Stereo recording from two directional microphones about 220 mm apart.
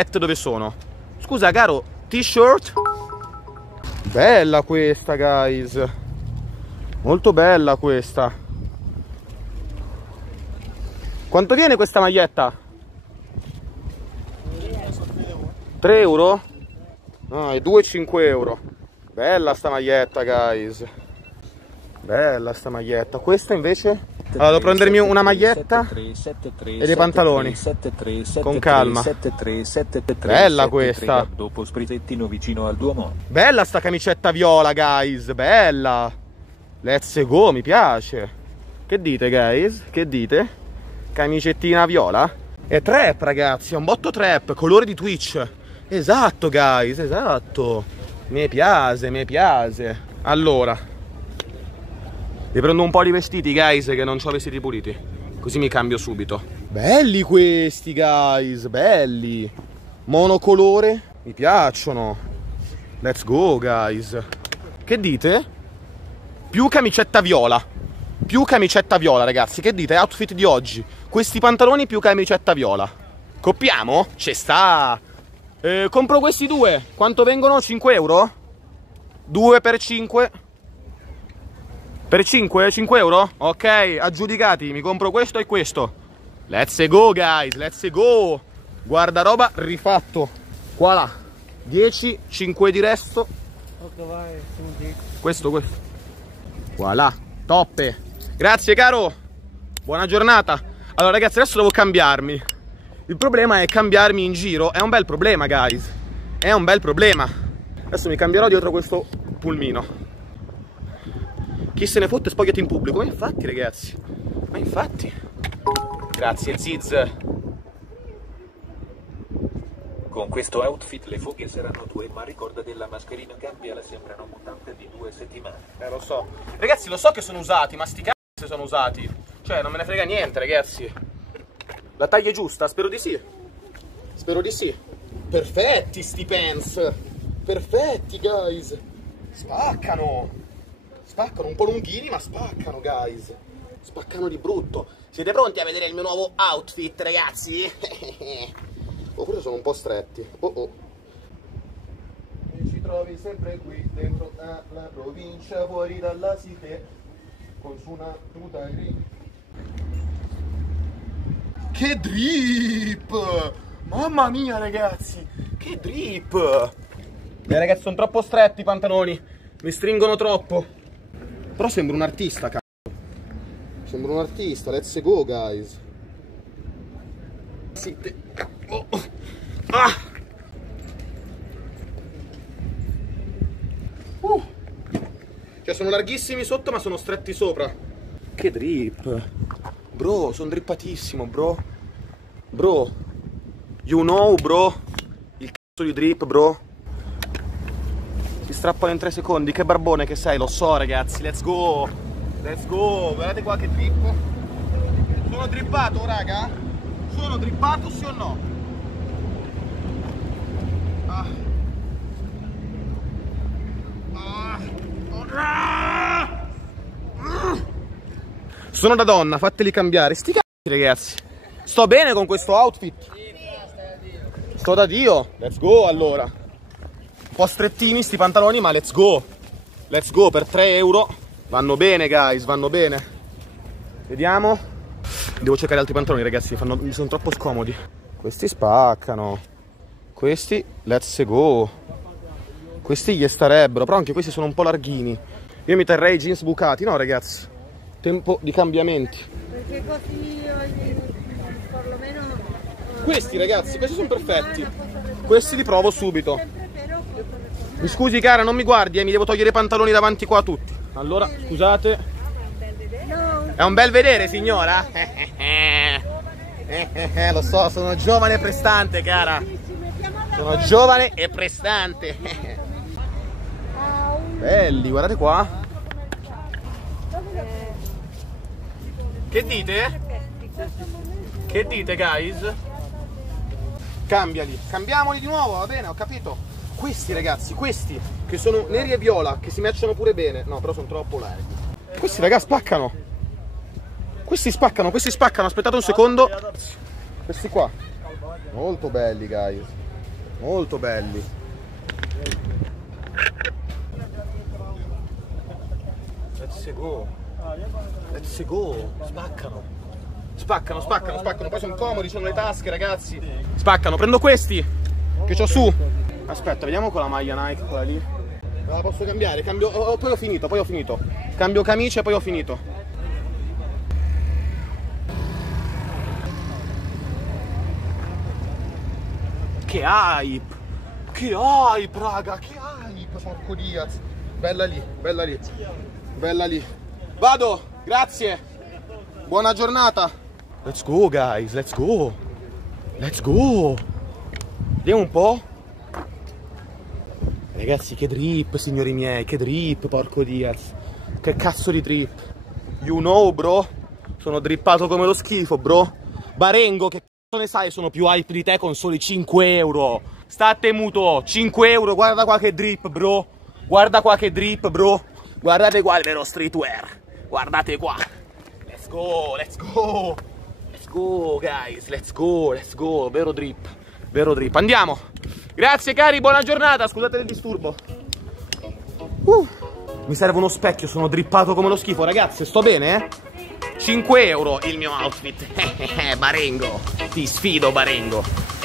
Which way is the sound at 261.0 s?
25° right (ahead or behind).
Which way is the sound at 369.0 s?
Centre (ahead or behind).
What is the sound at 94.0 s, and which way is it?
Speech, 30° left (ahead or behind).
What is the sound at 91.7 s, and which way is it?
Speech, 15° left (ahead or behind).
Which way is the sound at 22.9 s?
10° left (ahead or behind).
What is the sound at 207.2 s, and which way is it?
Speech, centre (ahead or behind).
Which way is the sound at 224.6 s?
15° right (ahead or behind).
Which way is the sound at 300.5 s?
10° right (ahead or behind).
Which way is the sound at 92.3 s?
Centre (ahead or behind).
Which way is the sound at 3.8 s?
5° left (ahead or behind).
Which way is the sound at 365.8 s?
10° right (ahead or behind).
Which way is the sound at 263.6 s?
5° right (ahead or behind).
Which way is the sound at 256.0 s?
15° left (ahead or behind).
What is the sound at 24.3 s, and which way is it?
Speech, centre (ahead or behind).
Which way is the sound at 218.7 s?
5° right (ahead or behind).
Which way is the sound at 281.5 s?
5° right (ahead or behind).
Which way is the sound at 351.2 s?
15° right (ahead or behind).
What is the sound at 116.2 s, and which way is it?
Speech, centre (ahead or behind).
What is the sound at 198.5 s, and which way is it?
Speech, 5° right (ahead or behind).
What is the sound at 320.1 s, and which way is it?
Speech, 15° left (ahead or behind).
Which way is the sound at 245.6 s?
Centre (ahead or behind).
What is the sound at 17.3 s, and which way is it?
Speech, 25° left (ahead or behind).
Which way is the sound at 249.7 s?
55° left (ahead or behind).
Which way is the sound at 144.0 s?
20° left (ahead or behind).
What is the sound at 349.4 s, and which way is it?
Speech, 25° right (ahead or behind).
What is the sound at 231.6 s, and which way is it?
Speech, 5° right (ahead or behind).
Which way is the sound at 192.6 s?
25° right (ahead or behind).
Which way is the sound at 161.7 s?
5° right (ahead or behind).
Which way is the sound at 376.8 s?
10° right (ahead or behind).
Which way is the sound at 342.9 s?
5° right (ahead or behind).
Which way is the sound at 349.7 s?
40° right (ahead or behind).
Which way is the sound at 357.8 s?
35° right (ahead or behind).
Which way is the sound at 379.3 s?
15° right (ahead or behind).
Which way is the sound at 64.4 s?
10° left (ahead or behind).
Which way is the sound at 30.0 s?
Centre (ahead or behind).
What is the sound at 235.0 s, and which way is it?
Speech, centre (ahead or behind).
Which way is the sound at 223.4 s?
35° right (ahead or behind).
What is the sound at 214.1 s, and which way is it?
Vehicle, centre (ahead or behind).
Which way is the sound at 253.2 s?
30° right (ahead or behind).